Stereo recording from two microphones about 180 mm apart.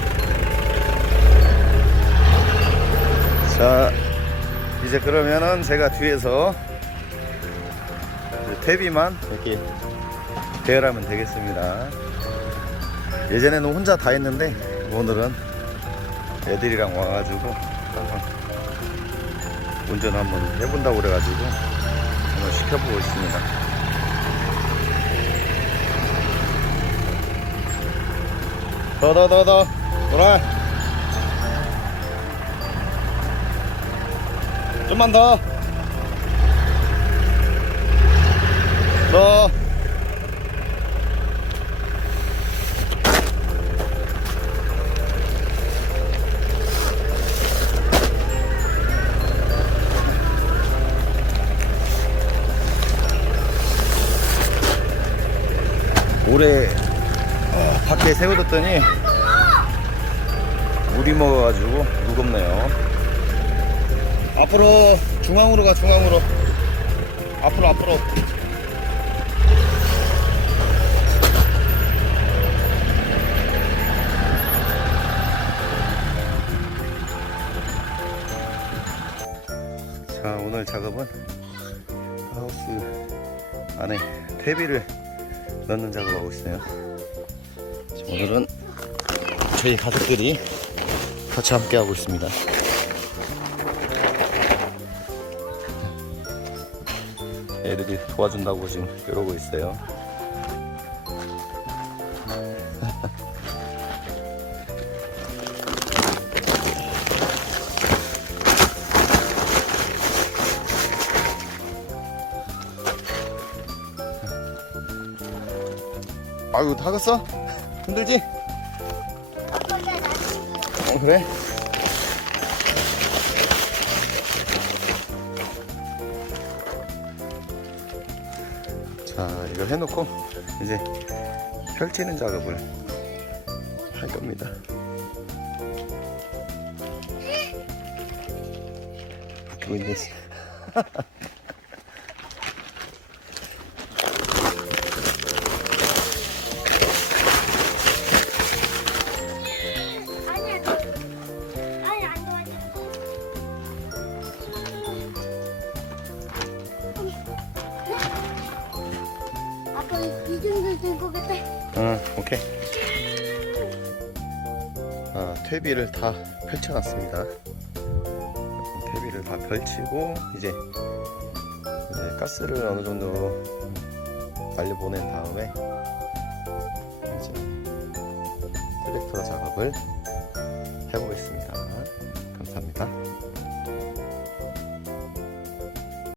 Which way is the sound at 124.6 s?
45° left (ahead or behind).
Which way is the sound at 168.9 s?
10° left (ahead or behind).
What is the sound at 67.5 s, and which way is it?
Speech, 45° left (ahead or behind).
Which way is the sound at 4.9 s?
10° left (ahead or behind).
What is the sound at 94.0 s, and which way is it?
Sewing machine, 50° left (ahead or behind).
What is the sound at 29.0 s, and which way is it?
Speech, 35° left (ahead or behind).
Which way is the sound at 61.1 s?
15° left (ahead or behind).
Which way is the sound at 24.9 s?
50° left (ahead or behind).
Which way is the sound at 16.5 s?
20° left (ahead or behind).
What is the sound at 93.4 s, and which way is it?
Music, 50° left (ahead or behind).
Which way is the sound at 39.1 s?
35° left (ahead or behind).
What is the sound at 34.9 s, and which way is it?
Speech, 40° left (ahead or behind).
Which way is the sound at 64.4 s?
65° left (ahead or behind).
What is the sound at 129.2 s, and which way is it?
Music, 20° left (ahead or behind).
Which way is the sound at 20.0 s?
15° left (ahead or behind).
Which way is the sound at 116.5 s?
25° left (ahead or behind).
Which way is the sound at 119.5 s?
25° left (ahead or behind).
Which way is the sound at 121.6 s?
45° left (ahead or behind).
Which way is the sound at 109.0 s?
35° left (ahead or behind).